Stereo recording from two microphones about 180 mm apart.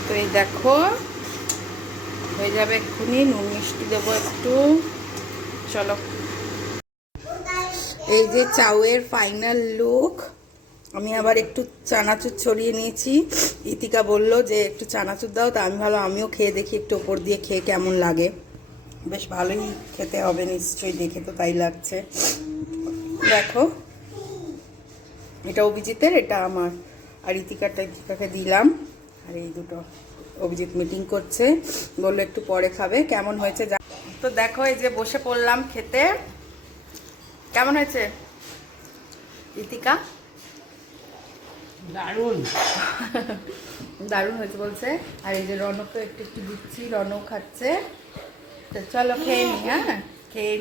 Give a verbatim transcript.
তো এই দেখো হয়ে যাবে এক্ষুনি। নুন মিষ্টি দেবো একটু। চলো, এই যে চাউয়ের ফাইনাল লুক। আমি আবার একটু চানাচুর ছড়িয়ে নিয়েছি। ইতিকা বলল যে একটু চানাচুর দাও, তা আমি ভালো আমিও খেয়ে দেখি একটু ওপর দিয়ে খেয়ে কেমন লাগে। বেশ ভালোই খেতে হবে নিশ্চয়ই, দেখে তো তাই লাগছে। দেখো এটা অভিজিতের, এটা আমার, আর ইতিকাটা ইতিকাকে দিলাম। আর এই দুটো অভিজিৎ মিটিং করছে, বললো একটু পরে খাবে। কেমন হয়েছে তো দেখো, এই যে বসে পড়লাম খেতে। কেমন হয়েছে ইতিকা? দারুণ দারুণ হয়েছে বলছে। আর এই যে রনক তো একটু একটু দিচ্ছি, রনক খাচ্ছে। চলো খেয়ে নি। হ্যাঁ খেয়ে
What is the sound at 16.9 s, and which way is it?
Speech, 15° left (ahead or behind).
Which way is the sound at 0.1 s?
15° right (ahead or behind).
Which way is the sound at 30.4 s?
15° left (ahead or behind).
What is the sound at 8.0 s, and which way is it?
A child's voice, 20° left (ahead or behind).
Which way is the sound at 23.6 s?
15° left (ahead or behind).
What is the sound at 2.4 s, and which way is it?
Speech, 15° right (ahead or behind).